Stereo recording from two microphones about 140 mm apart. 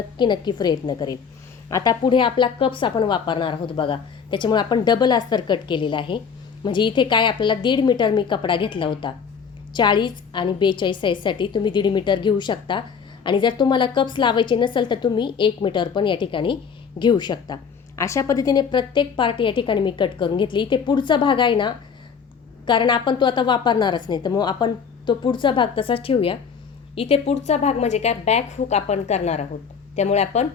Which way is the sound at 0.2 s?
30° left (ahead or behind).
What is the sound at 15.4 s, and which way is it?
A woman's voice, 35° left (ahead or behind).